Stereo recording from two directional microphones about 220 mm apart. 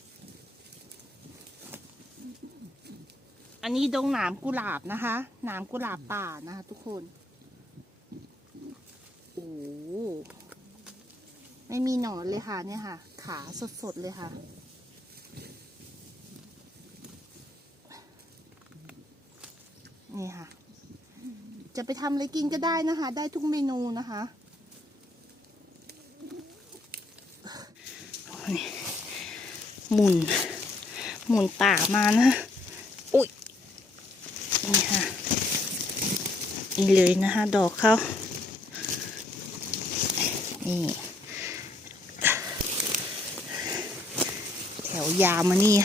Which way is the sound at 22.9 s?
15° right (ahead or behind).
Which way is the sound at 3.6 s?
Centre (ahead or behind).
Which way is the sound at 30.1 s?
5° left (ahead or behind).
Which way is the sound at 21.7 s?
15° right (ahead or behind).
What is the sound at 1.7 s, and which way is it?
Bird, 10° right (ahead or behind).